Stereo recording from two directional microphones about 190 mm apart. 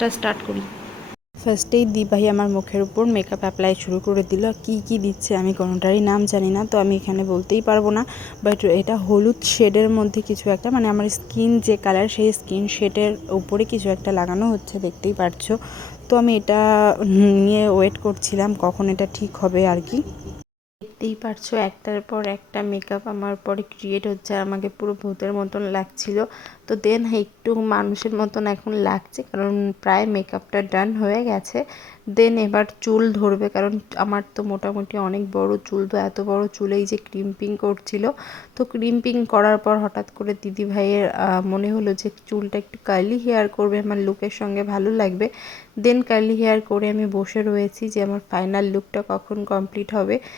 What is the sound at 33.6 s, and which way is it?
Speech, 15° left (ahead or behind).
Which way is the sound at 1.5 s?
20° left (ahead or behind).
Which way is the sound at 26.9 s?
15° left (ahead or behind).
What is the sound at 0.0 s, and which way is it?
Speech, 5° right (ahead or behind).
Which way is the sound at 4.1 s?
20° left (ahead or behind).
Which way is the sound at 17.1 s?
5° left (ahead or behind).